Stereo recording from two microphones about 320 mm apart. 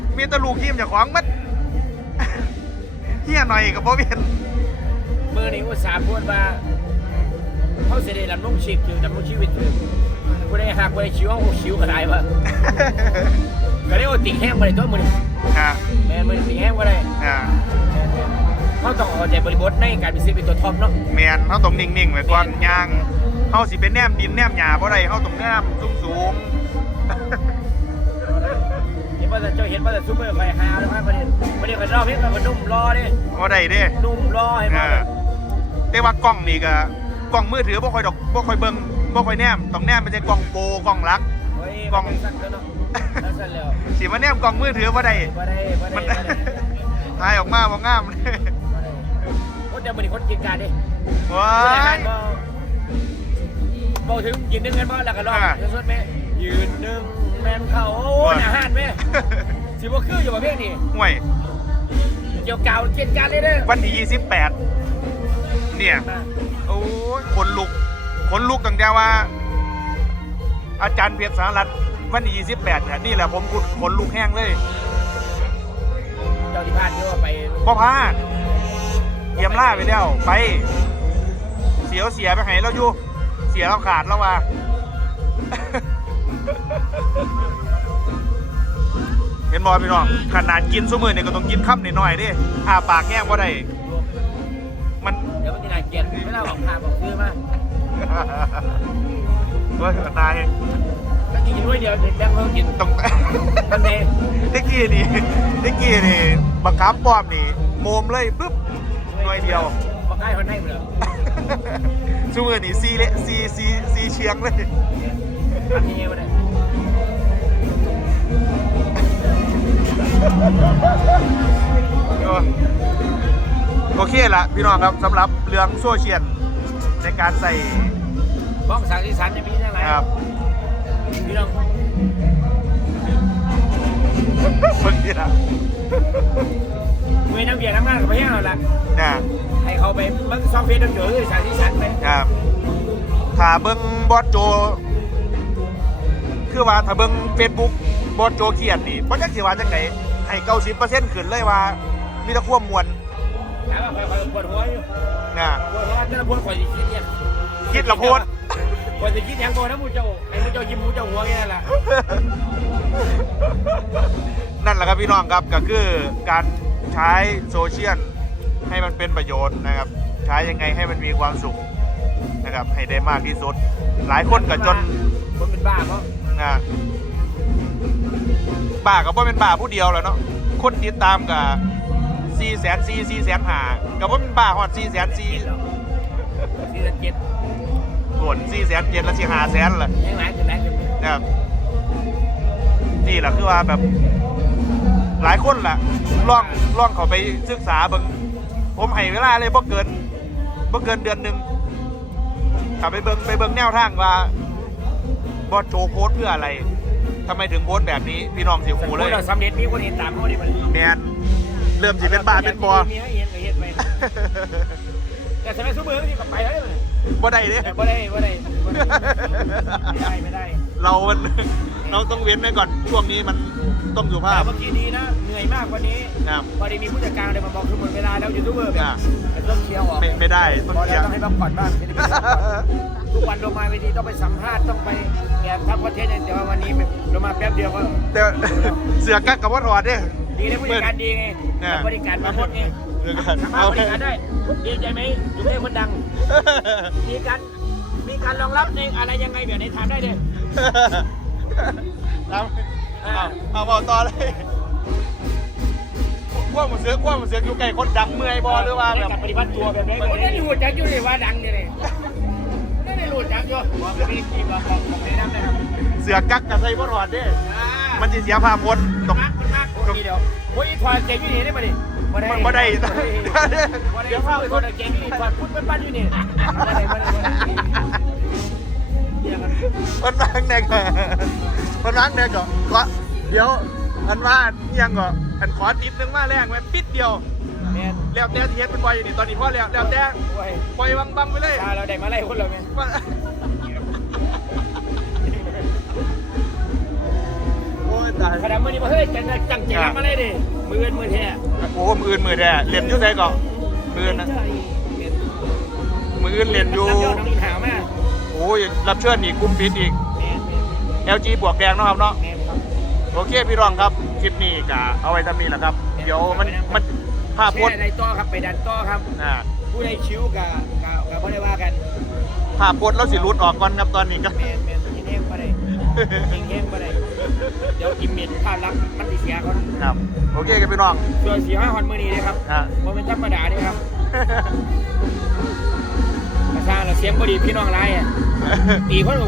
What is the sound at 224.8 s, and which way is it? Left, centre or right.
Speech, centre.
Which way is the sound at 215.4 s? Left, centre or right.
Centre.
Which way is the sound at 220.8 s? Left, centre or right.
Centre.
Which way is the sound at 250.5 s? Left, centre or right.
Centre.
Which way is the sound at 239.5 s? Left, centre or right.
Centre.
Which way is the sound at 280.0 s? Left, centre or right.
Centre.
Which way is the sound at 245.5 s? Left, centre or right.
Centre.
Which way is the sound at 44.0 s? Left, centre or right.
Centre.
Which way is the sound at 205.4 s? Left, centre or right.
Centre.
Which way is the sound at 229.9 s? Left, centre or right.
Centre.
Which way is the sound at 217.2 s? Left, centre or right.
Centre.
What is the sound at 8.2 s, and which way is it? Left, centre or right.
Speech, centre.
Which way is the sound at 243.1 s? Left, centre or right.
Centre.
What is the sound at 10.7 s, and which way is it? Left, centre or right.
Speech, centre.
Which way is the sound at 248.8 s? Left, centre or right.
Centre.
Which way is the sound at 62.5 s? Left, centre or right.
Centre.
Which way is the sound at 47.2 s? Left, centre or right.
Centre.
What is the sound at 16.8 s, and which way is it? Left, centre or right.
Speech, centre.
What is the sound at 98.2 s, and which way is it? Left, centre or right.
Speech, centre.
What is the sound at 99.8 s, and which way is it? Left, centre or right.
Speech, centre.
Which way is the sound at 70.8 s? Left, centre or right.
Centre.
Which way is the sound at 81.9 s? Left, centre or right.
Centre.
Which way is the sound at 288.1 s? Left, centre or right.
Centre.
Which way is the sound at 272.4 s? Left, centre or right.
Centre.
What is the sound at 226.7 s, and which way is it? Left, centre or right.
Speech, centre.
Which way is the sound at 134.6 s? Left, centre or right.
Centre.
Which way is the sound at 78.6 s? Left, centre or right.
Left.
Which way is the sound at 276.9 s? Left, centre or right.
Centre.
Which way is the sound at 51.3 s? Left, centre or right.
Centre.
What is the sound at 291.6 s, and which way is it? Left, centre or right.
A man's voice, centre.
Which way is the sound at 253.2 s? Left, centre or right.
Centre.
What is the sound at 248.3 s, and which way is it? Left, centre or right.
Speech, centre.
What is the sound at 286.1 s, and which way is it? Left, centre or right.
Speech, centre.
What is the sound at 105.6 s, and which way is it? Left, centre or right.
Speech, centre.